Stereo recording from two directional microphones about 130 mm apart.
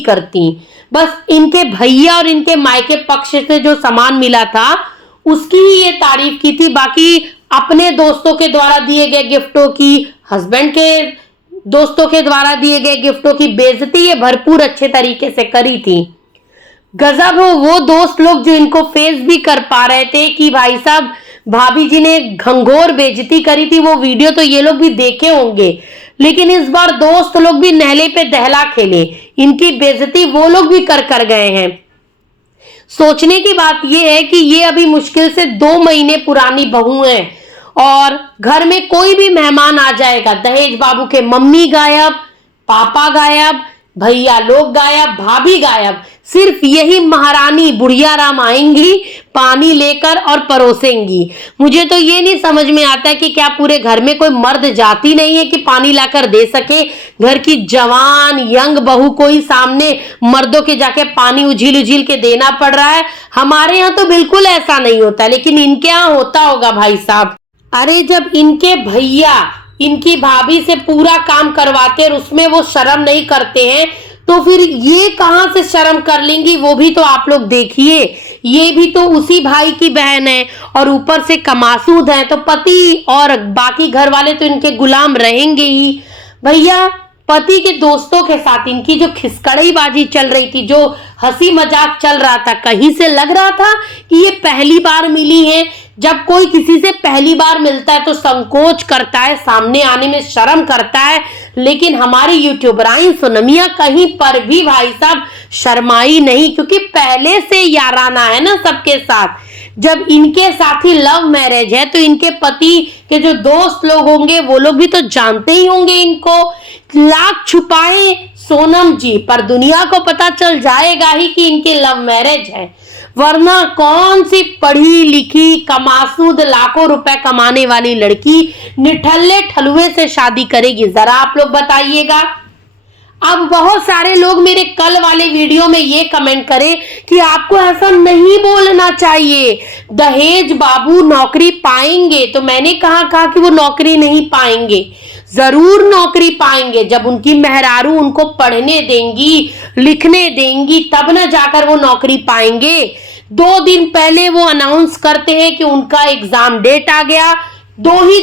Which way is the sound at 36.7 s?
35° left (ahead or behind).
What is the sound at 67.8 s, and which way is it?
A woman's voice, 25° left (ahead or behind).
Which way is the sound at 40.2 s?
55° left (ahead or behind).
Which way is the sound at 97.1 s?
30° left (ahead or behind).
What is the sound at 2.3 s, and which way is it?
Speech, 25° left (ahead or behind).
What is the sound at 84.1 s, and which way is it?
A woman's voice, 40° left (ahead or behind).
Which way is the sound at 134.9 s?
60° left (ahead or behind).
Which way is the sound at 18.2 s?
20° left (ahead or behind).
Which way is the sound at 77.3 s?
20° left (ahead or behind).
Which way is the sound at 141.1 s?
15° left (ahead or behind).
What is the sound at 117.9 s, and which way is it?
Speech, 25° left (ahead or behind).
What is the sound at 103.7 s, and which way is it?
A woman's voice, 35° left (ahead or behind).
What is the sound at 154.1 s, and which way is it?
A woman's voice, 10° left (ahead or behind).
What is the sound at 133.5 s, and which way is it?
Speech, 20° left (ahead or behind).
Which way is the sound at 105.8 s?
5° left (ahead or behind).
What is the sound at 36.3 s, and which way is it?
A woman's voice, 25° left (ahead or behind).